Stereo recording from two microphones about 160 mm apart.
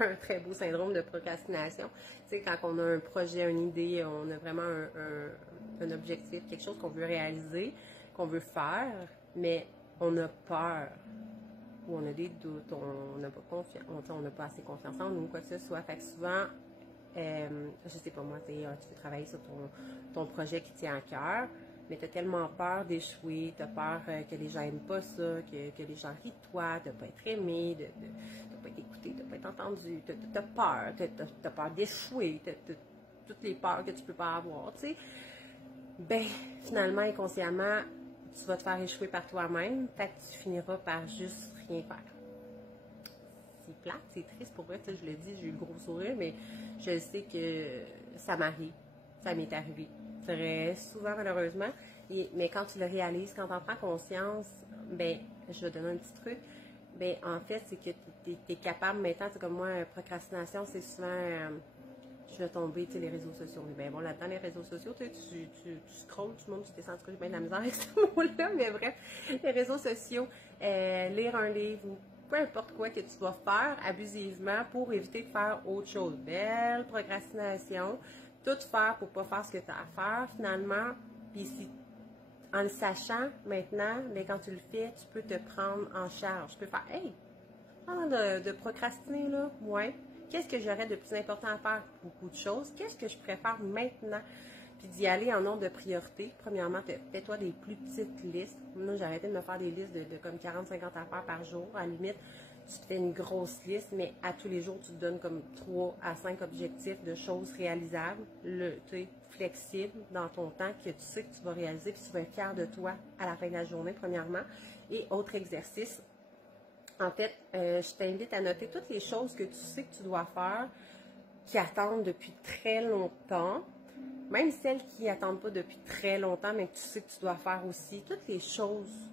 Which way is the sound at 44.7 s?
15° right (ahead or behind).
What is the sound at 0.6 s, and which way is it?
A man's voice, 10° right (ahead or behind).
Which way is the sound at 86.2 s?
10° right (ahead or behind).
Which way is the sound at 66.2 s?
10° right (ahead or behind).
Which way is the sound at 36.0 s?
15° right (ahead or behind).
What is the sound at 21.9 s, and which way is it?
Speech, 15° right (ahead or behind).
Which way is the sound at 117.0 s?
15° right (ahead or behind).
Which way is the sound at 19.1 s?
10° right (ahead or behind).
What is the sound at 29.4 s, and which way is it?
Speech, 15° right (ahead or behind).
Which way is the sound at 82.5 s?
15° right (ahead or behind).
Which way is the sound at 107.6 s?
10° right (ahead or behind).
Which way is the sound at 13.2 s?
15° right (ahead or behind).